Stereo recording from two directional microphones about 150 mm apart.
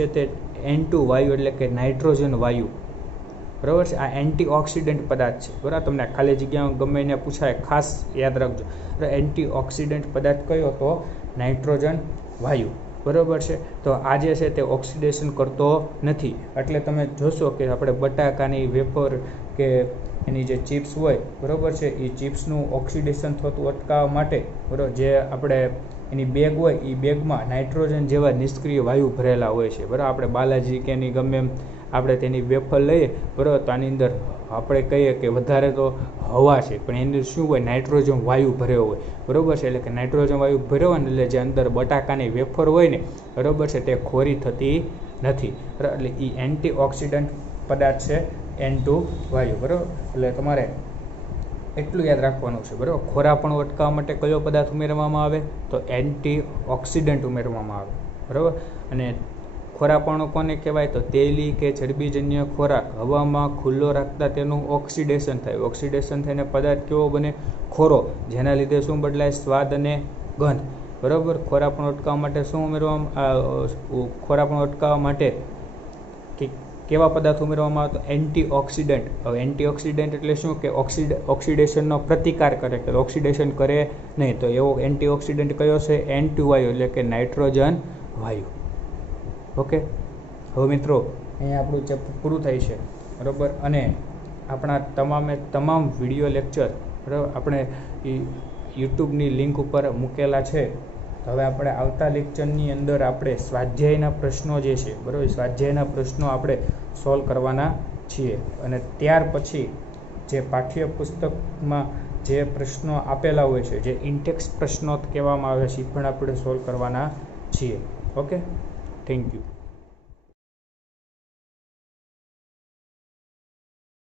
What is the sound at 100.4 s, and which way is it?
Speech, 10° left (ahead or behind).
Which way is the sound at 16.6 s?
15° left (ahead or behind).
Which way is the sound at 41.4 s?
5° right (ahead or behind).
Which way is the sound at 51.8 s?
10° left (ahead or behind).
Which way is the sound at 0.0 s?
Centre (ahead or behind).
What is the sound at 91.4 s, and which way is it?
Speech, 25° left (ahead or behind).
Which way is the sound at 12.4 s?
Centre (ahead or behind).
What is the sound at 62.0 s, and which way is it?
A man's voice, 5° left (ahead or behind).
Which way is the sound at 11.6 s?
15° left (ahead or behind).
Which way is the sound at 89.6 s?
10° left (ahead or behind).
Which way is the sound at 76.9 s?
5° left (ahead or behind).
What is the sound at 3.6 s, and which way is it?
Speech, centre (ahead or behind).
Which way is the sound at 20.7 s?
10° left (ahead or behind).